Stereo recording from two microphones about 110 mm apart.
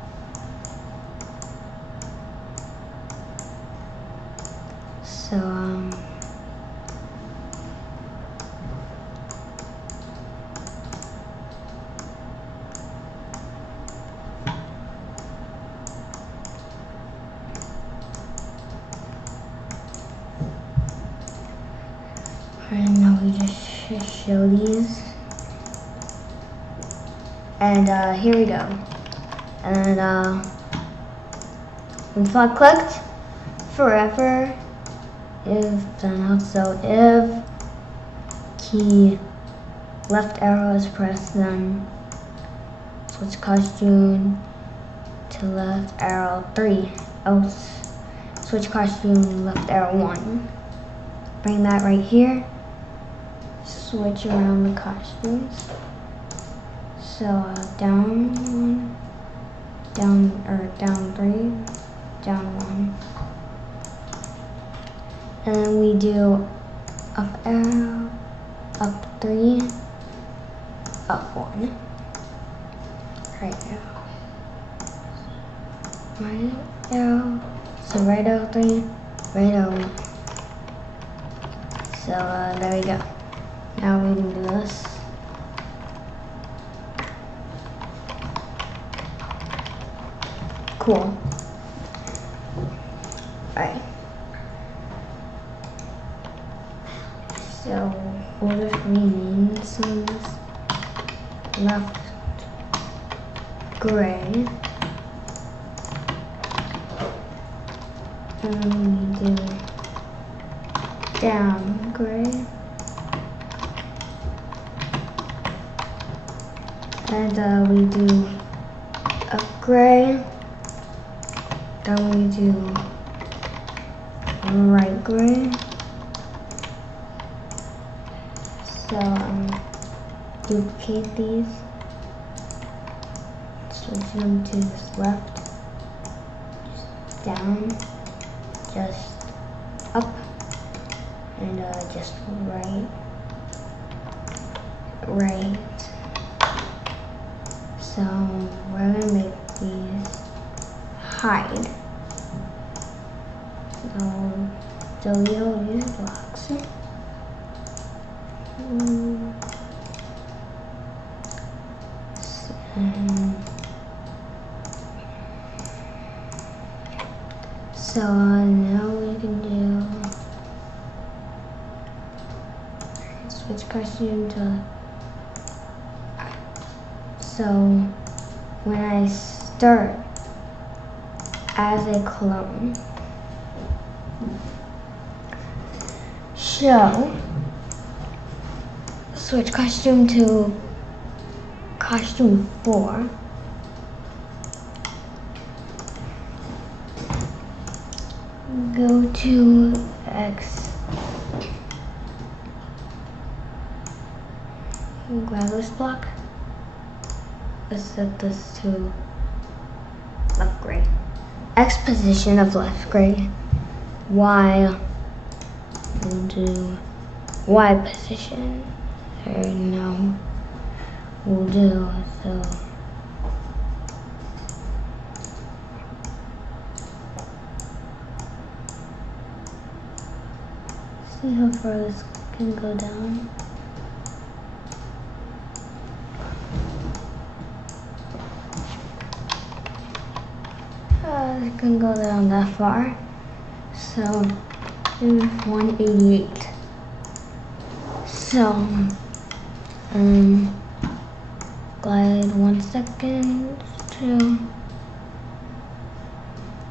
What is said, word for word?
So um, and now we just show these, and uh, here we go. And uh, if I clicked forever, if done out, so if key left arrow is pressed, then switch costume to left arrow three, else switch costume left arrow one. Bring that right here, switch around the costumes. So uh, down one, down or down three, down one. And then we do up arrow, up three, up one. Right arrow. Right arrow. So right arrow three, right arrow one. So uh, there we go. Now we can do this. Cool. Alright. So we'll just rename some left gray. And then we do down gray. And uh, we do up gray. Then we do right gray. So um, duplicate these, switch them to this left, just down, just up, and uh, just right, right. So we're gonna make these hide. So delete all these blocks. Mm. So, so uh, now we can do switch costume to. So when I start as a clone, show. Switch costume to costume four. Go to X. Grab this block. Let's set this to left gray. X position of left gray. Y. We'll do Y position. Or no, we'll do so. See how far this can go down. Uh, it can go down that far. So it's one eighty-eight. So. Um, glide one second to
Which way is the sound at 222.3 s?
25° left (ahead or behind).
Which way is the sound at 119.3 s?
Centre (ahead or behind).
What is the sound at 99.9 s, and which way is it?
Speech, centre (ahead or behind).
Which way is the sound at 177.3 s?
Centre (ahead or behind).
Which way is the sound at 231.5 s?
25° left (ahead or behind).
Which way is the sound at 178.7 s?
5° left (ahead or behind).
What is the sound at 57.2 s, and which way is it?
A woman's voice, centre (ahead or behind).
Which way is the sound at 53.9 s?
Centre (ahead or behind).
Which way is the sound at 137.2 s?
Centre (ahead or behind).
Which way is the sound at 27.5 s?
Centre (ahead or behind).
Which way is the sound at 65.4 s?
Centre (ahead or behind).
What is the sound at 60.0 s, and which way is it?
A woman's voice, centre (ahead or behind).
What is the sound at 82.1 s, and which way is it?
Speech, centre (ahead or behind).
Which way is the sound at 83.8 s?
Centre (ahead or behind).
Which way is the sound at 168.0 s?
Centre (ahead or behind).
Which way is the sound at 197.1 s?
25° left (ahead or behind).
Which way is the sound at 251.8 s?
Centre (ahead or behind).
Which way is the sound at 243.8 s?
Centre (ahead or behind).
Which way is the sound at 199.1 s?
5° right (ahead or behind).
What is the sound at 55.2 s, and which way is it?
Speech, 20° left (ahead or behind).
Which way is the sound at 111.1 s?
Centre (ahead or behind).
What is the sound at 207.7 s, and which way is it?
A woman's voice, centre (ahead or behind).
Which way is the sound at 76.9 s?
Centre (ahead or behind).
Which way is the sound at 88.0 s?
10° left (ahead or behind).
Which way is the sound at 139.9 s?
15° left (ahead or behind).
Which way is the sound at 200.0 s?
25° right (ahead or behind).